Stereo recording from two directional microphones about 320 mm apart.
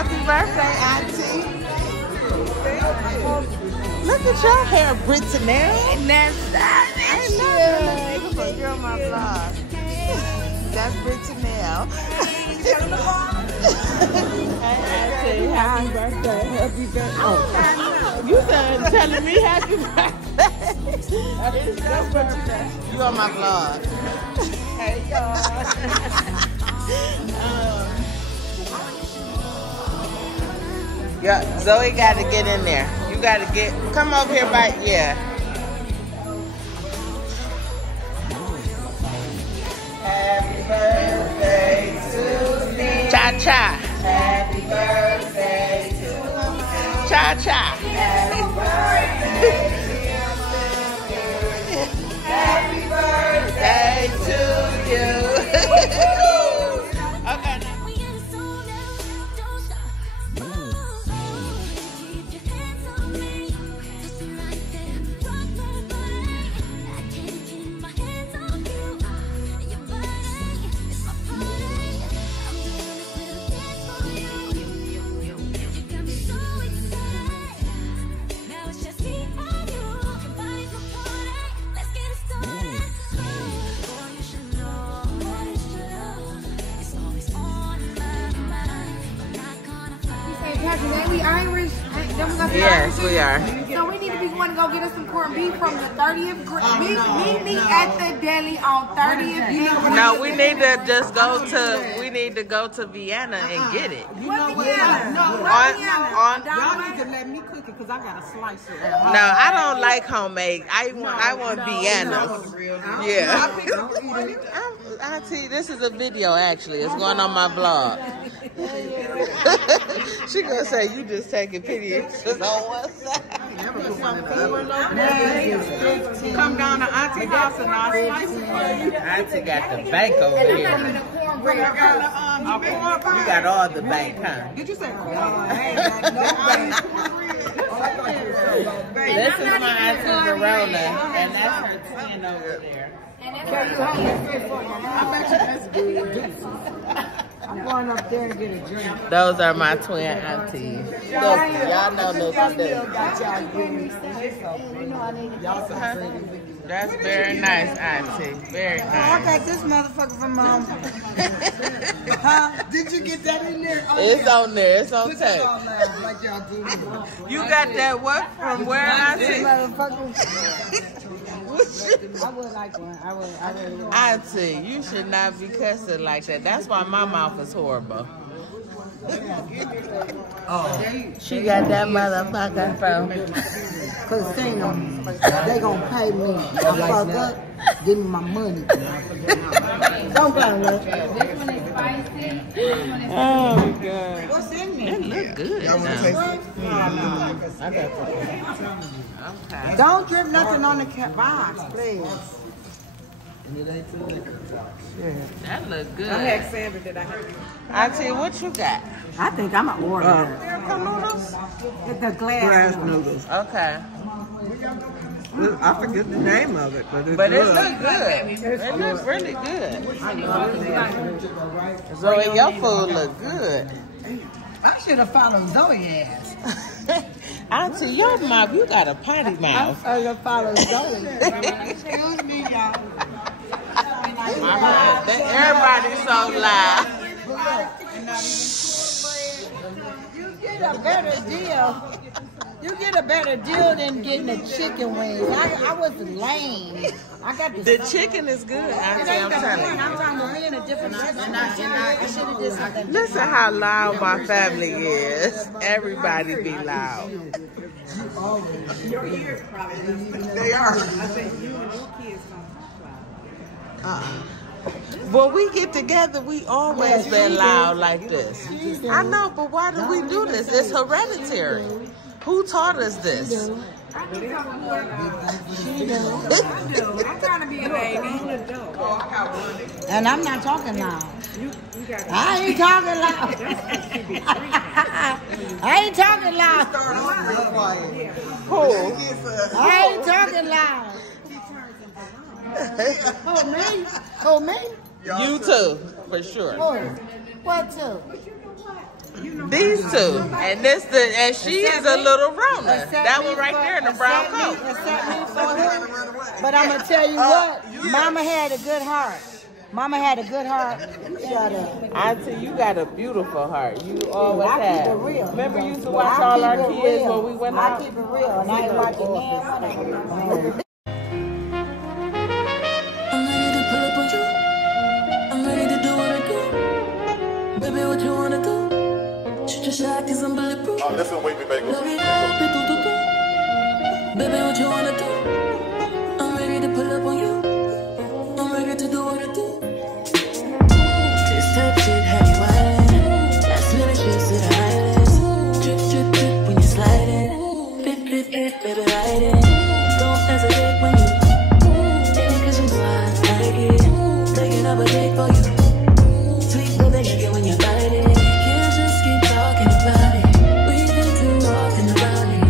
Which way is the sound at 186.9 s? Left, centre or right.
Centre.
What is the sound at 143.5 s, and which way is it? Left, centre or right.
A man's voice, centre.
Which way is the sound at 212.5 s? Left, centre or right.
Right.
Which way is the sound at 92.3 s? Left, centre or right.
Centre.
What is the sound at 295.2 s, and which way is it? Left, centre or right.
Speech, centre.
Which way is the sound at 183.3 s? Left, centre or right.
Centre.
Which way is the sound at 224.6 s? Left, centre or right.
Left.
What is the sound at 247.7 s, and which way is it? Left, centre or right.
Speech, right.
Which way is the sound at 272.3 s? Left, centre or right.
Centre.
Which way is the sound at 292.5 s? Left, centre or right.
Centre.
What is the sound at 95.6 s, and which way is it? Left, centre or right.
A woman's voice, centre.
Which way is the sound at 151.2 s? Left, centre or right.
Centre.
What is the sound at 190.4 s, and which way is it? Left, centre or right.
Speech, left.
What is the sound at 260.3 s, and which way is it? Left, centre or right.
Speech, centre.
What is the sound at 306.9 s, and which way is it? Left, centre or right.
Speech, centre.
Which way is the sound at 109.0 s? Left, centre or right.
Centre.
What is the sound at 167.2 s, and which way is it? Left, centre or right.
A man's voice, centre.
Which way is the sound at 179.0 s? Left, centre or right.
Right.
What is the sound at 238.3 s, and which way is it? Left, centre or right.
Hiss, centre.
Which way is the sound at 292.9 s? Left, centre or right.
Centre.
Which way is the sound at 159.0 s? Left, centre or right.
Right.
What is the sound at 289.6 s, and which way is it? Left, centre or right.
A child's voice, right.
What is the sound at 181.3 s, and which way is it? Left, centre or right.
Speech, centre.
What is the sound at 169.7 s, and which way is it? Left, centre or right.
A woman's voice, right.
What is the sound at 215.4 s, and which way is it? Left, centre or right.
Speech, right.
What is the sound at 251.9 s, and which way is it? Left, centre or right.
Speech, right.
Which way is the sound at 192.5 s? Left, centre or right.
Centre.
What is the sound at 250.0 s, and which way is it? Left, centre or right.
Chatter, right.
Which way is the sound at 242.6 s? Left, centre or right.
Centre.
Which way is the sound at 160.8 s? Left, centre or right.
Centre.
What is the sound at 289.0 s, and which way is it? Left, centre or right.
Speech, centre.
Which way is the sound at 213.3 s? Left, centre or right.
Centre.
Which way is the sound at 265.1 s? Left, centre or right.
Right.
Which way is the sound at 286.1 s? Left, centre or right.
Right.